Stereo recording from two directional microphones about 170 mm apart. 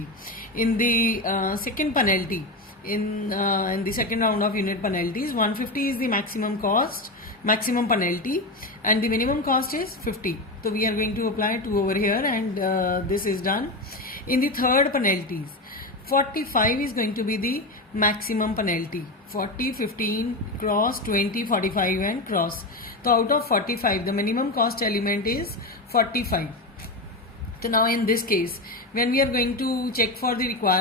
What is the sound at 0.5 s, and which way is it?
A woman's voice, 55° left (ahead or behind).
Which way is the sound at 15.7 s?
55° left (ahead or behind).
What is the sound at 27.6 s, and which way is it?
A woman's voice, 55° left (ahead or behind).